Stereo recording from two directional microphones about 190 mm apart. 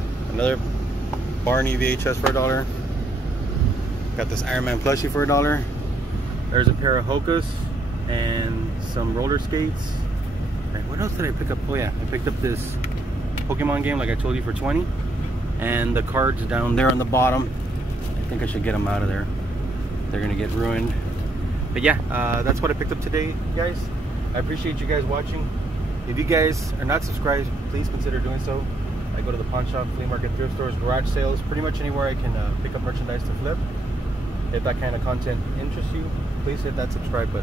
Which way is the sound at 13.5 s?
10° right (ahead or behind).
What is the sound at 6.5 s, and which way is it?
Speech, 25° right (ahead or behind).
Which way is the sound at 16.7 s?
15° left (ahead or behind).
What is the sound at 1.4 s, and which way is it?
Speech, 10° left (ahead or behind).